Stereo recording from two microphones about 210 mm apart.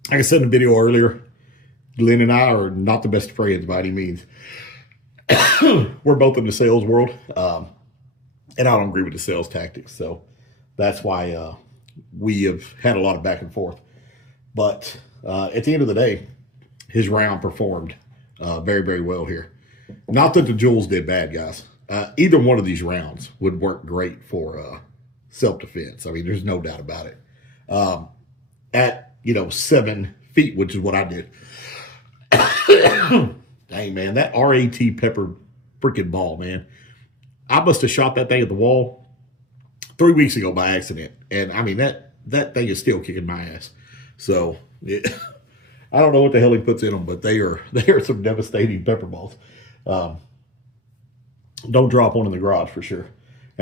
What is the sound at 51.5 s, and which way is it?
Speech, 35° left (ahead or behind).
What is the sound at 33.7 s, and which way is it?
A man's voice, 40° left (ahead or behind).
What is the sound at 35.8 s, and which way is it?
Speech, 40° left (ahead or behind).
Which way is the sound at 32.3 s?
50° left (ahead or behind).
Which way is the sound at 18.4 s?
40° left (ahead or behind).